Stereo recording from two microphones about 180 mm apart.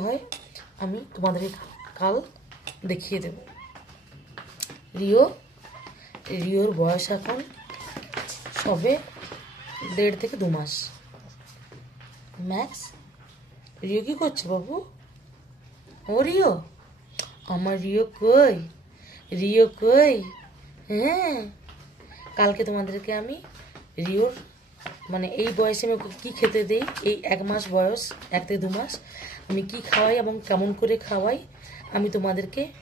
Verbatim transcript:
হয় আমি তোমাদের কাল দেখিয়ে দেব। রিও রিওর বয়স এখন সবে দেড় থেকে দু মাস। ম্যাক্স রিও কি করছে বাবু? ও রিও, আমার রিও কই? রিও কই? হ্যাঁ, কালকে তোমাদেরকে আমি রিওর মানে এই বয়সে আমি কী খেতে দিই, এই এক মাস বয়স, এক থেকে দু মাস আমি কি খাওয়াই এবং কেমন করে খাওয়াই আমি তোমাদেরকে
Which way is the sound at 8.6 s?
50° left (ahead or behind).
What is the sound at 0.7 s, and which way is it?
A woman's voice, 55° left (ahead or behind).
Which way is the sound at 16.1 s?
55° left (ahead or behind).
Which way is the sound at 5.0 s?
55° left (ahead or behind).